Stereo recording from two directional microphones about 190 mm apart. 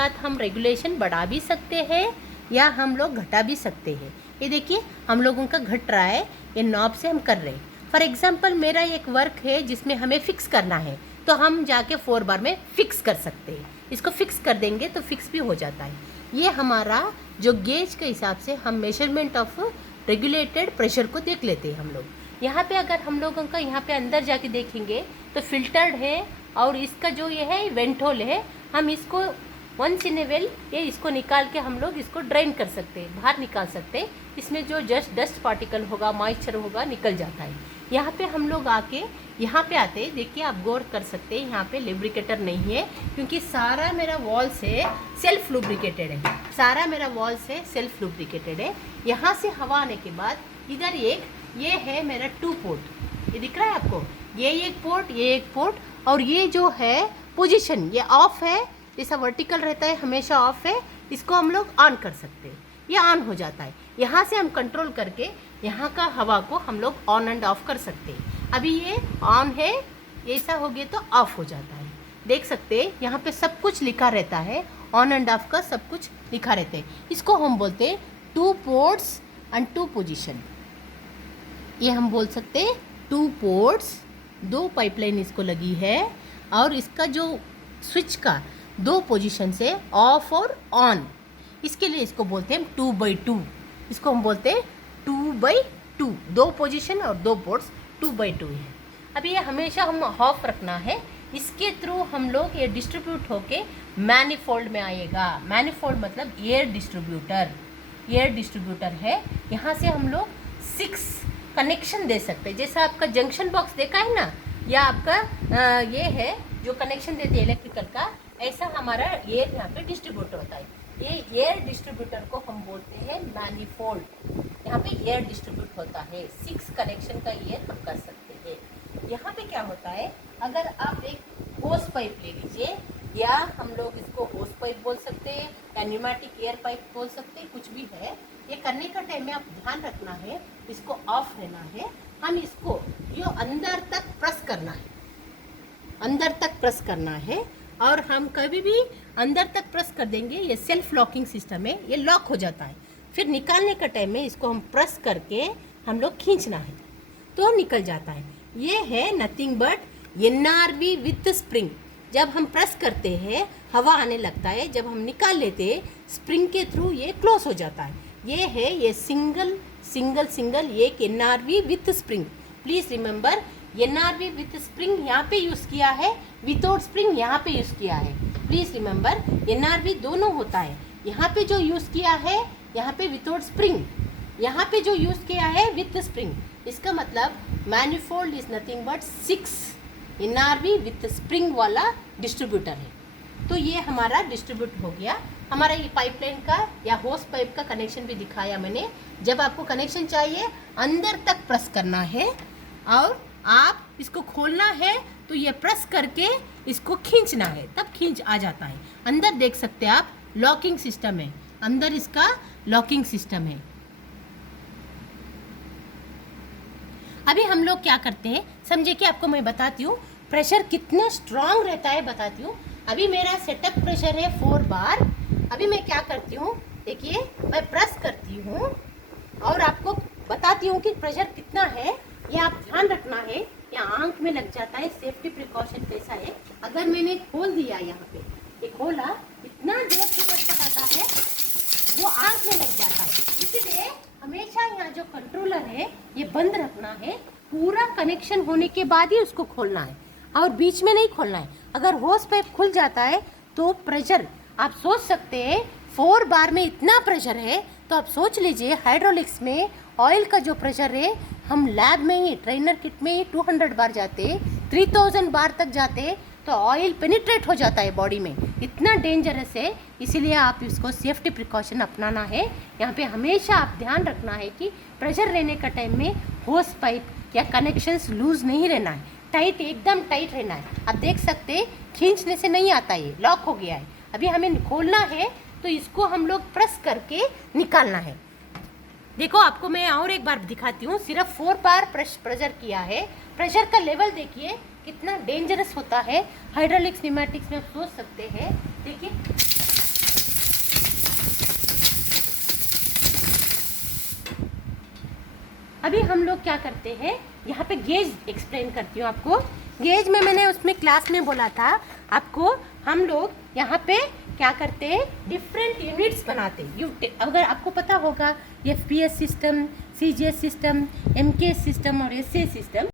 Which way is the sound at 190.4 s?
25° left (ahead or behind).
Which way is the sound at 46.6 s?
Centre (ahead or behind).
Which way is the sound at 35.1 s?
10° left (ahead or behind).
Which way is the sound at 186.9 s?
Centre (ahead or behind).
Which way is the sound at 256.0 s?
15° left (ahead or behind).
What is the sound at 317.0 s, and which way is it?
A woman's voice, 35° right (ahead or behind).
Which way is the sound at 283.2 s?
5° left (ahead or behind).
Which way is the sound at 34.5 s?
5° right (ahead or behind).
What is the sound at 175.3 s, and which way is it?
A woman's voice, 25° left (ahead or behind).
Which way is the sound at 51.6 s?
Centre (ahead or behind).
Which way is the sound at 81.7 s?
20° left (ahead or behind).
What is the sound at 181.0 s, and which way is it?
A woman's voice, 25° left (ahead or behind).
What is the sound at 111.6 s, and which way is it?
A woman's voice, centre (ahead or behind).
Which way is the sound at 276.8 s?
5° left (ahead or behind).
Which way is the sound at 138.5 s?
15° right (ahead or behind).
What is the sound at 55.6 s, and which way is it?
A woman's voice, 10° left (ahead or behind).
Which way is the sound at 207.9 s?
60° left (ahead or behind).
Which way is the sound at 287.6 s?
15° left (ahead or behind).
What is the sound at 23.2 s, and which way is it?
A woman's voice, centre (ahead or behind).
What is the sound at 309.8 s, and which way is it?
A woman's voice, 20° left (ahead or behind).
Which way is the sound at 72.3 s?
5° left (ahead or behind).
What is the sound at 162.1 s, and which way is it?
A woman's voice, 45° left (ahead or behind).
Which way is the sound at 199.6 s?
20° left (ahead or behind).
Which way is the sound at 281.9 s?
25° right (ahead or behind).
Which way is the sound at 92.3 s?
15° left (ahead or behind).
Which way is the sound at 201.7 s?
45° left (ahead or behind).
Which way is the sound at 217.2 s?
50° left (ahead or behind).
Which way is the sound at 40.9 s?
5° right (ahead or behind).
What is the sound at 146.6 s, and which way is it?
A woman's voice, 35° left (ahead or behind).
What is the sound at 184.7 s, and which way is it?
A woman's voice, 20° left (ahead or behind).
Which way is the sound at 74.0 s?
10° left (ahead or behind).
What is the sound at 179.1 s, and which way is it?
A woman's voice, 30° left (ahead or behind).